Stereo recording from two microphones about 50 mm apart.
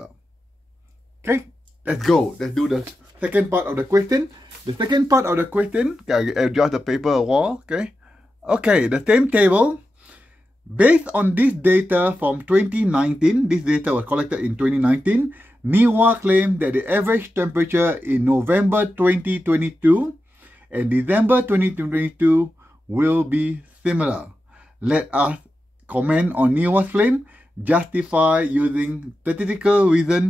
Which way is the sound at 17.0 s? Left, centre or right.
Right.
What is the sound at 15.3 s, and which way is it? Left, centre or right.
Speech, right.